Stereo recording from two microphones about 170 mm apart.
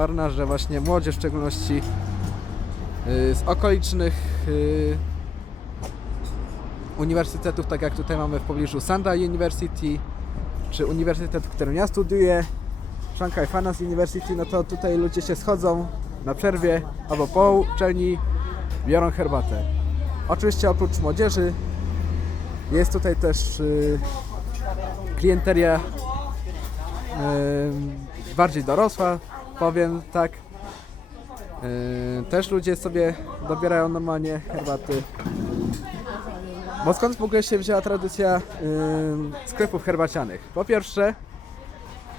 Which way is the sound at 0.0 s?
5° right (ahead or behind).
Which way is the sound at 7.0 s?
5° right (ahead or behind).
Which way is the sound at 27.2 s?
15° right (ahead or behind).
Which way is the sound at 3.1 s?
5° right (ahead or behind).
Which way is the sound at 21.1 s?
20° right (ahead or behind).